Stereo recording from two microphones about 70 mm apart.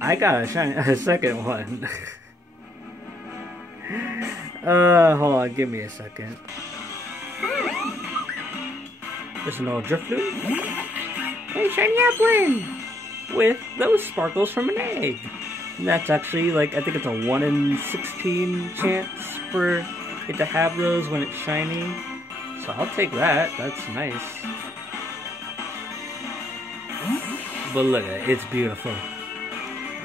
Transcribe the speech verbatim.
I got a, a second one. uh, hold on, give me a second. There's an old Drifloon. Hey, shiny Applin! With those sparkles from an egg. And that's actually, like, I think it's a one in sixteen chance for it to have those when it's shiny. So I'll take that. That's nice. But look at it. It's beautiful.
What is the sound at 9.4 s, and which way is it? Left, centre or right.
Speech, right.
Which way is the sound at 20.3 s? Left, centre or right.
Right.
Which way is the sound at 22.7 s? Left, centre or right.
Right.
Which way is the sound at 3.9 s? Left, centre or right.
Right.